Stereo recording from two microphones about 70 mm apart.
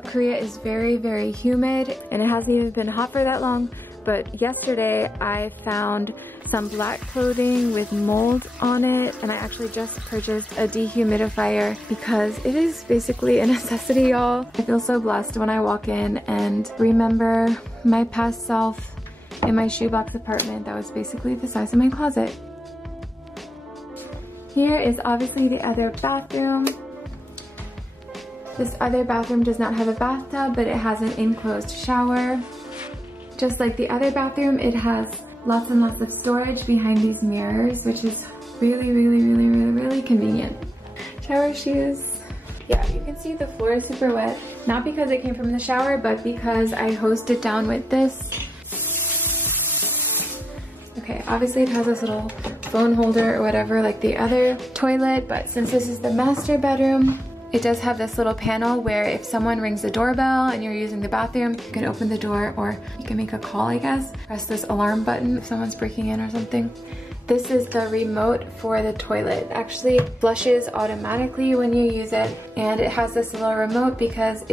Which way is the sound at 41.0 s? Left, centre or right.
Centre.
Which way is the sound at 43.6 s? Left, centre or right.
Right.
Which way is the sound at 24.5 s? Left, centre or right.
Left.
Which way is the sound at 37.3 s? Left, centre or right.
Right.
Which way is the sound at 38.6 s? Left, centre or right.
Right.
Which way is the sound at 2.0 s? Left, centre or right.
Left.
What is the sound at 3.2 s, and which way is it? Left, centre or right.
A woman's voice, left.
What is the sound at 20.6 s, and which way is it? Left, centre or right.
Speech, centre.